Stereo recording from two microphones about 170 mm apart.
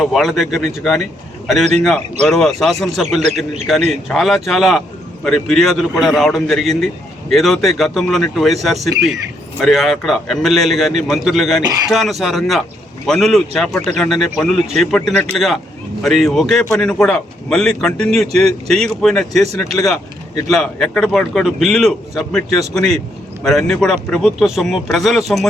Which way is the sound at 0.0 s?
Centre (ahead or behind).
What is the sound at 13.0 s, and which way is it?
A man's voice, centre (ahead or behind).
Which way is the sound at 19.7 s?
20° left (ahead or behind).